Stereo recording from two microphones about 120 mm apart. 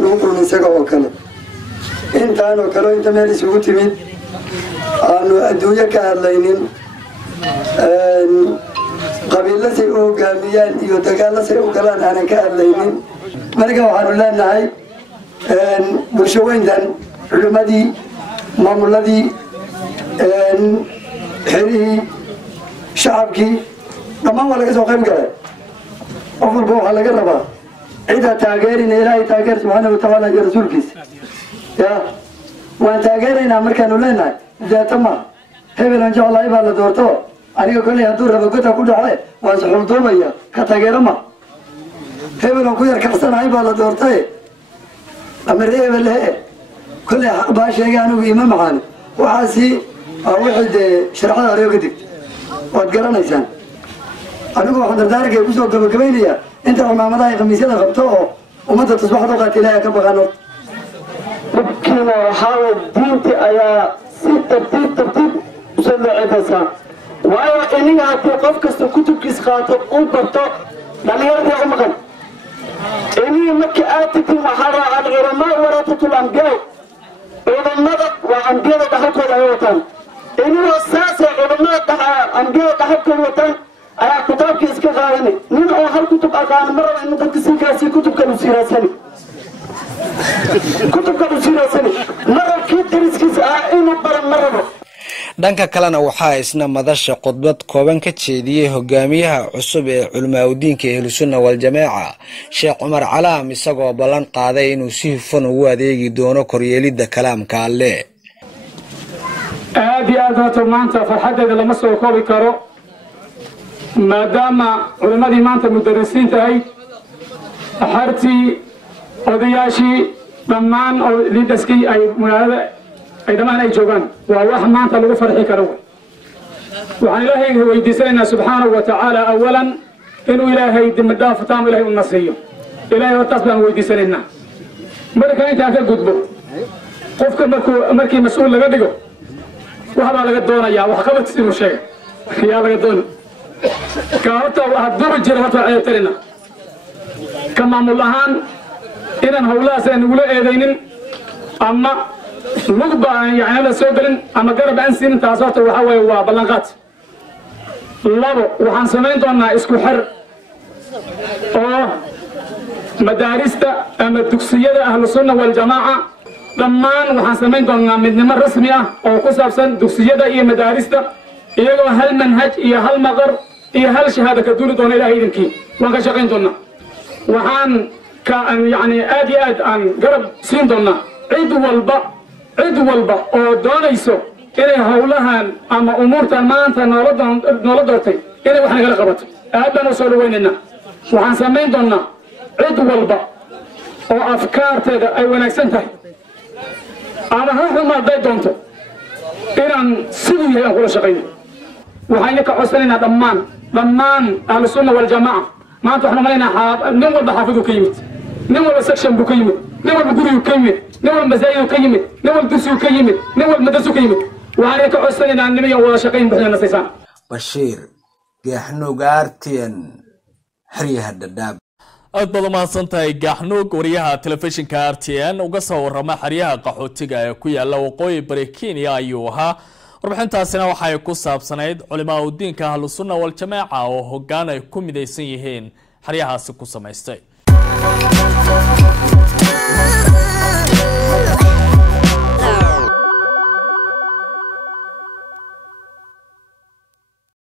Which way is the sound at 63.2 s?
10° left (ahead or behind).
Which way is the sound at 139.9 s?
Centre (ahead or behind).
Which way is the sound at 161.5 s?
5° left (ahead or behind).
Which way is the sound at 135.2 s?
5° left (ahead or behind).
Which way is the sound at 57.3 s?
5° right (ahead or behind).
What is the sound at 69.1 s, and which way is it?
A man's voice, centre (ahead or behind).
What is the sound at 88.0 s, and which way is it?
A man's voice, centre (ahead or behind).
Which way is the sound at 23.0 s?
Centre (ahead or behind).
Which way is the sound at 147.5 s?
5° left (ahead or behind).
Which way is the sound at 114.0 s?
Centre (ahead or behind).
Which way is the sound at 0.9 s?
Centre (ahead or behind).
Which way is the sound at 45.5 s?
Centre (ahead or behind).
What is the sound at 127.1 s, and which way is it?
A man's voice, 5° left (ahead or behind).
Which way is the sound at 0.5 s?
20° left (ahead or behind).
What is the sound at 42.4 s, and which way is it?
A man's voice, centre (ahead or behind).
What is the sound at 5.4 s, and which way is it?
A man's voice, centre (ahead or behind).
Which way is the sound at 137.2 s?
5° left (ahead or behind).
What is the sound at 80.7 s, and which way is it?
A man's voice, centre (ahead or behind).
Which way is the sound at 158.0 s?
5° left (ahead or behind).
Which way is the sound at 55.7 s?
25° left (ahead or behind).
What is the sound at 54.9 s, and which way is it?
A man's voice, centre (ahead or behind).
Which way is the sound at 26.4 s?
Centre (ahead or behind).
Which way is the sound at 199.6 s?
Centre (ahead or behind).